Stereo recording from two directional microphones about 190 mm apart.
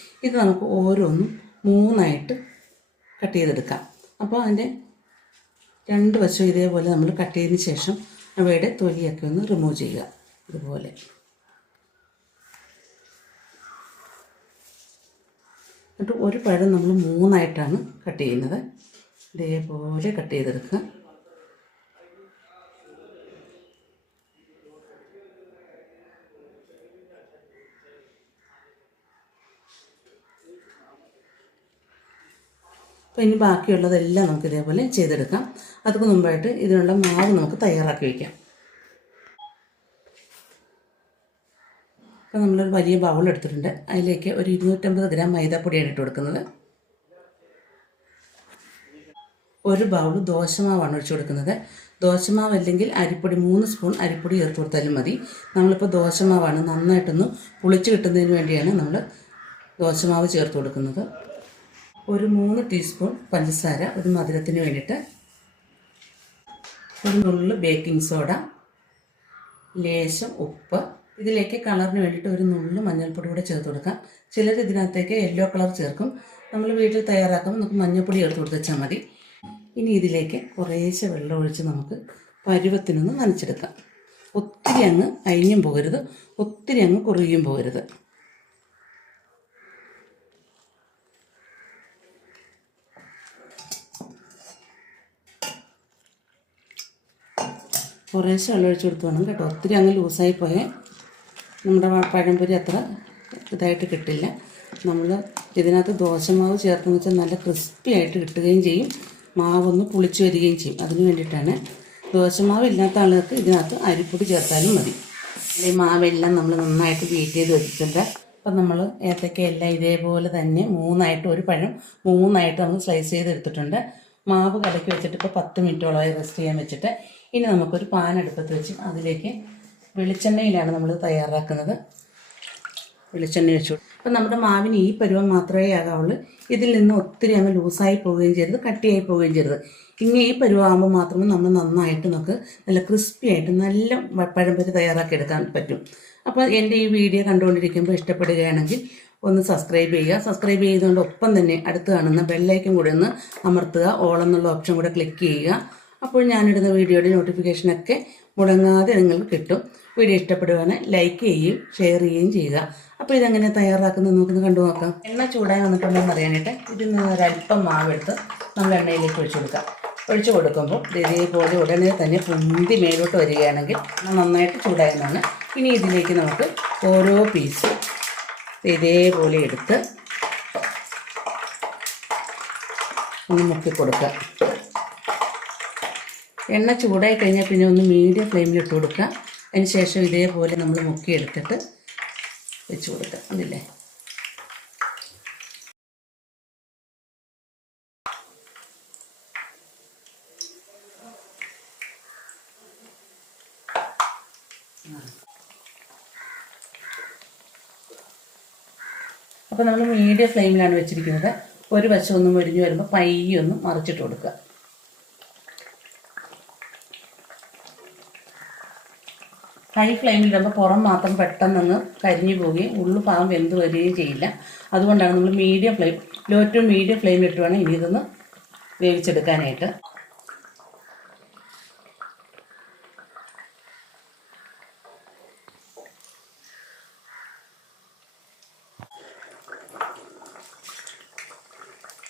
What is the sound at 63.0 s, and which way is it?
Speech, 40° left (ahead or behind).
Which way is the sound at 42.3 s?
50° left (ahead or behind).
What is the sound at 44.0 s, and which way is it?
Speech, 55° left (ahead or behind).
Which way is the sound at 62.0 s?
15° right (ahead or behind).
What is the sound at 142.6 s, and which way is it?
Speech, 55° left (ahead or behind).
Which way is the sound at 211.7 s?
40° left (ahead or behind).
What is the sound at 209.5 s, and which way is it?
Speech, 45° left (ahead or behind).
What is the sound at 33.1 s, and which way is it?
Speech, 55° left (ahead or behind).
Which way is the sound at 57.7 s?
55° left (ahead or behind).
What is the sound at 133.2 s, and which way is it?
Speech, 55° left (ahead or behind).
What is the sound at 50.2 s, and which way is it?
Speech, 50° left (ahead or behind).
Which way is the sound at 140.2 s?
55° left (ahead or behind).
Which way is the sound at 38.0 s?
45° left (ahead or behind).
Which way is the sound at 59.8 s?
50° left (ahead or behind).